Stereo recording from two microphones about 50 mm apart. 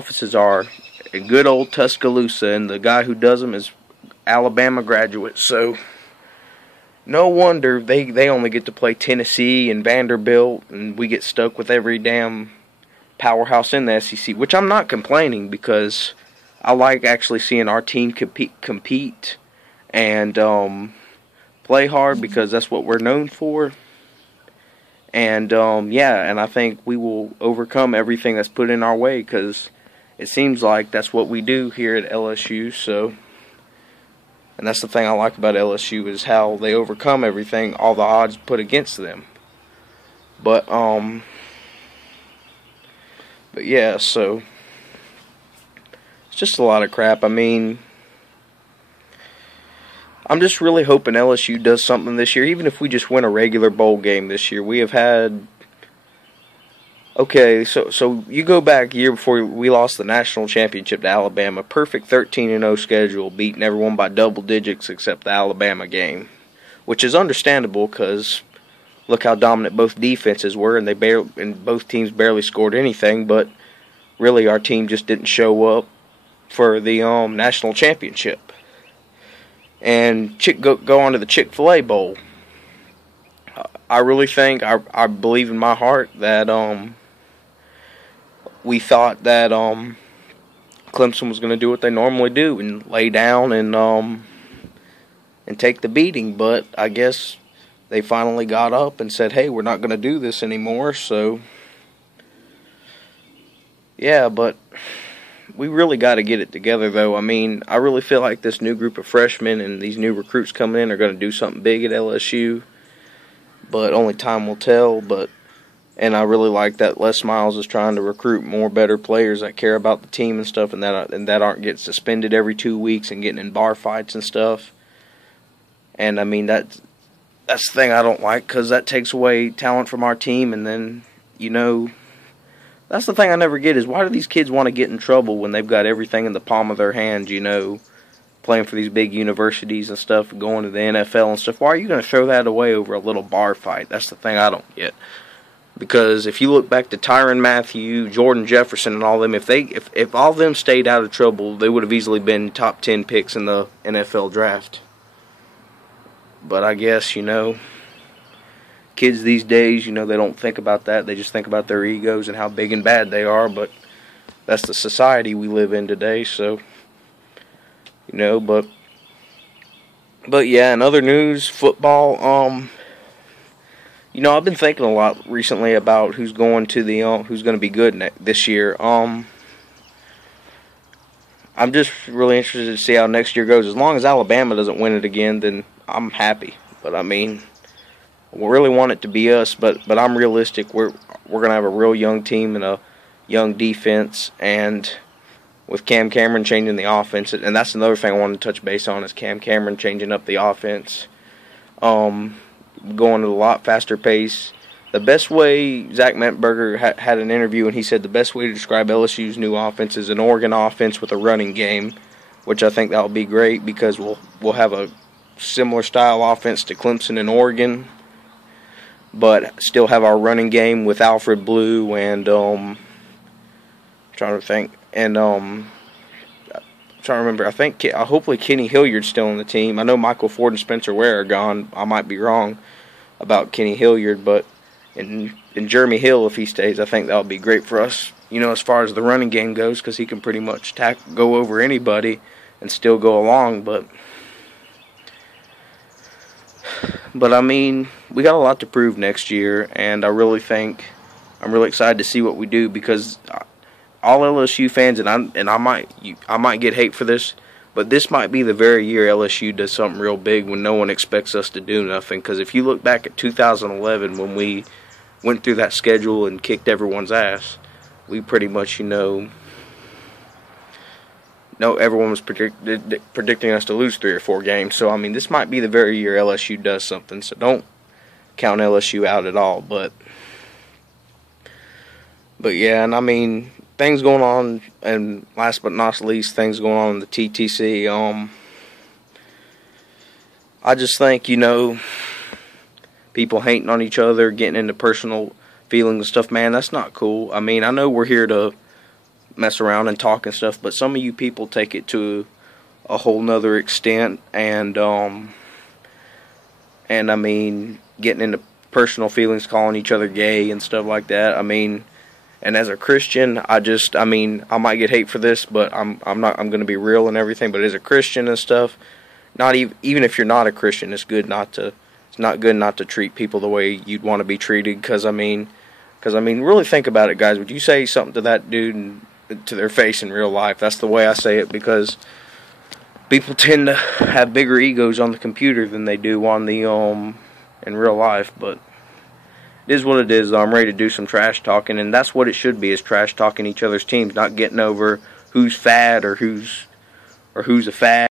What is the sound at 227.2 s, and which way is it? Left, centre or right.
Speech, left.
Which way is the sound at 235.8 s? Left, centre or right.
Left.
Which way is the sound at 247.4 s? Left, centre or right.
Left.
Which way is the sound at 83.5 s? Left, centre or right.
Left.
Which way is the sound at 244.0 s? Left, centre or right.
Left.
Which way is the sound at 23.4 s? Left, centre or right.
Centre.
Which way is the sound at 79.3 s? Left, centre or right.
Centre.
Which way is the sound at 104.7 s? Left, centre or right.
Left.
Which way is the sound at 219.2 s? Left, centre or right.
Centre.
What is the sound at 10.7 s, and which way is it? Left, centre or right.
Speech, left.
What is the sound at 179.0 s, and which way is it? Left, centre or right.
Speech, left.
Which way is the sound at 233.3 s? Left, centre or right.
Centre.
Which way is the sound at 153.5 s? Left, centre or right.
Right.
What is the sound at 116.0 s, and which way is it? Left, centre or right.
Speech, centre.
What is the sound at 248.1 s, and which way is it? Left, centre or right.
Speech, centre.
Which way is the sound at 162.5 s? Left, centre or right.
Left.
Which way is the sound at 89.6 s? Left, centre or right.
Left.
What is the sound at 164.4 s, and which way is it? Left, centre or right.
Speech, centre.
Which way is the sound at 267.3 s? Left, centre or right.
Left.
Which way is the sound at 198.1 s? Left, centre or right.
Left.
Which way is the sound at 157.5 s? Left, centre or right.
Left.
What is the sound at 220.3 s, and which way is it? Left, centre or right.
Speech, centre.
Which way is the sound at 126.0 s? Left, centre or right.
Left.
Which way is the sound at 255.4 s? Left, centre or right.
Left.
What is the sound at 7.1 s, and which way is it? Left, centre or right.
Speech, left.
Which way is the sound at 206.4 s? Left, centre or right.
Centre.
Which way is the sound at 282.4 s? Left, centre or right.
Centre.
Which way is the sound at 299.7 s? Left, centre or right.
Centre.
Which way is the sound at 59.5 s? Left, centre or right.
Centre.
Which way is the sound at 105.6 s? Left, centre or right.
Centre.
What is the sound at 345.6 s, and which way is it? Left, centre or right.
Speech, left.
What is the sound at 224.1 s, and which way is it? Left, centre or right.
Speech, centre.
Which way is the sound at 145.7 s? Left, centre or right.
Centre.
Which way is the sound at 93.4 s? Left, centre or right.
Left.